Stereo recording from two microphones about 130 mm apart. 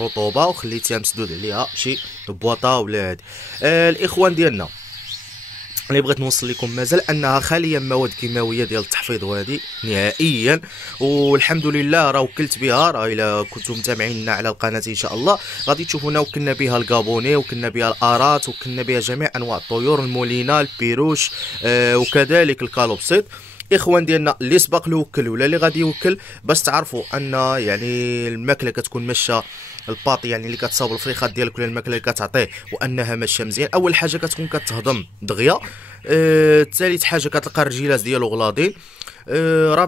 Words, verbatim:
رطوبه وخليتيها مسدود عليها شي بواطه ولا هادي. آه الاخوان ديالنا اللي بغيت نوصل لكم مازال انها خاليه من مواد كيماويه ديال التحفيظ وهذه نهائيا، والحمد لله راه وكلت بها. راه الا كنتم متابعيننا على القناه ان شاء الله غادي تشوفونا وكلنا بها الكابوني، وكلنا بها الارات، وكلنا بها جميع انواع الطيور، المولينا، البيروش، آه وكذلك الكالوبسيط. اخوان ديالنا اللي سبق له وكل ولا اللي غادي يوكل، باش تعرفوا ان يعني الماكله كتكون ماشيه، الباطي يعني اللي كتصاوب الفريخات ديالك ولا الماكله اللي كتعطيه وانها ماشيه مزيان. اول حاجه كتكون كتهضم دغيا، أه ثالث حاجه كتلقى الرجيلات ديالو غلاضين، أه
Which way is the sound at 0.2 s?
15° right (ahead or behind).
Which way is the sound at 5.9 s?
25° right (ahead or behind).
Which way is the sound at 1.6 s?
35° right (ahead or behind).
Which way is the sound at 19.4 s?
5° right (ahead or behind).